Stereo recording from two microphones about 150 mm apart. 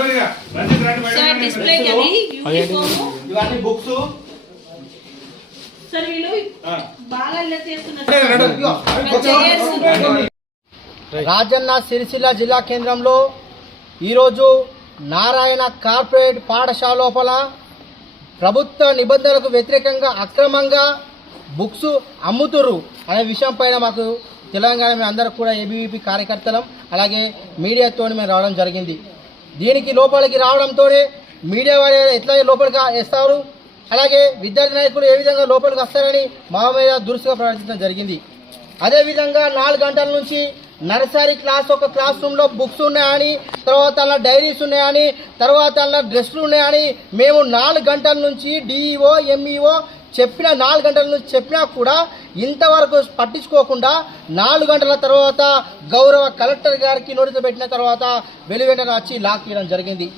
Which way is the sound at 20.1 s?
30° right (ahead or behind).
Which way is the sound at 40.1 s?
30° right (ahead or behind).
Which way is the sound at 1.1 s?
80° right.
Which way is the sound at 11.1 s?
35° right (ahead or behind).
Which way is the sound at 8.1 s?
65° right (ahead or behind).